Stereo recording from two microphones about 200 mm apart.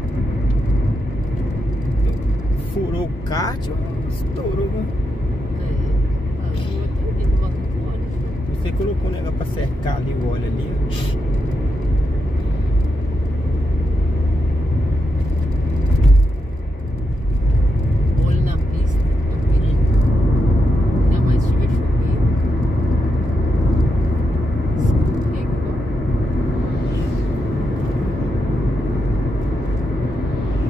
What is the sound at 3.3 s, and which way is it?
Speech, 20° left (ahead or behind).